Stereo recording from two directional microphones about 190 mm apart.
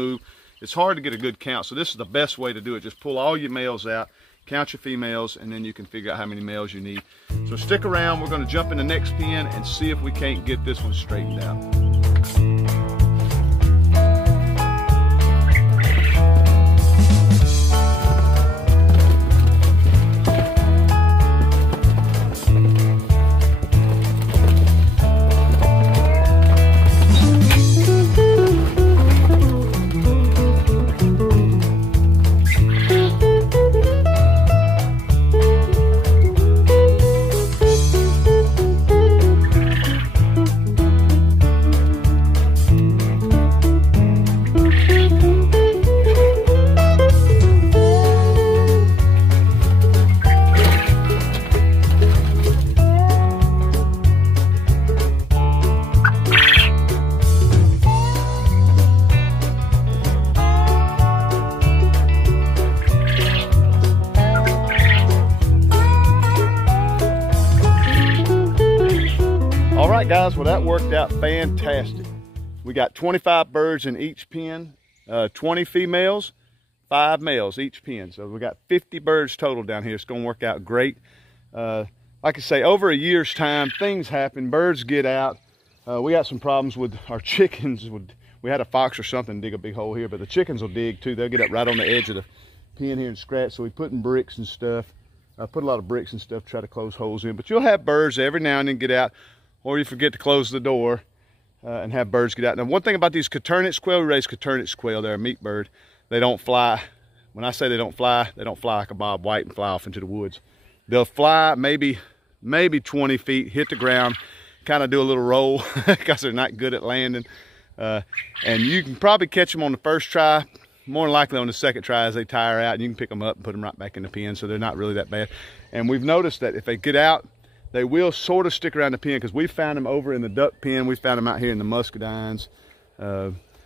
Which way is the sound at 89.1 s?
5° left (ahead or behind).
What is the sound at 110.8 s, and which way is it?
Speech, 5° right (ahead or behind).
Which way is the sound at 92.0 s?
20° right (ahead or behind).